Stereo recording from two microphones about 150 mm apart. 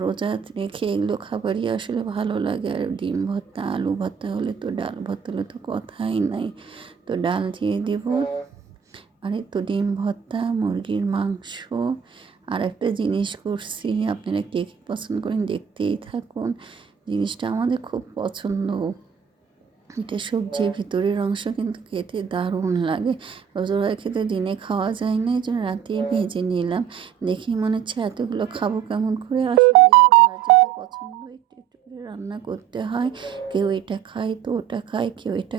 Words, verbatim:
রোজা রেখে এগুলো খাবারই আসলে ভালো লাগে। আর ডিম ভর্তা, আলু ভর্তা হলে তো, ডাল ভর্তা হলে তো কথাই নাই। তো ডাল দিয়ে দেব, আর তো ডিম ভর্তা, মুরগির মাংস। আর একটা জিনিস করছি, আপনারা কে কী পছন্দ করেন দেখতেই থাকুন। জিনিসটা আমাদের খুব পছন্দ। এটা সবজির ভিতরের অংশ, কিন্তু খেতে দারুণ লাগে। রোজা খেতে দিনে খাওয়া যায় না, এই জন্য রাতেই ভেজে নিলাম। দেখি মনে হচ্ছে এতগুলো খাবো কেমন করে। আসলে যার যেটা পছন্দ একটু একটু করে রান্না করতে হয়। কেউ এটা খায় তো ওটা খায়, কেউ এটা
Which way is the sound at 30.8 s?
30° right (ahead or behind).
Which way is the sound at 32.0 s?
25° right (ahead or behind).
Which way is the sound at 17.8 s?
30° right (ahead or behind).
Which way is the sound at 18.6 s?
30° right (ahead or behind).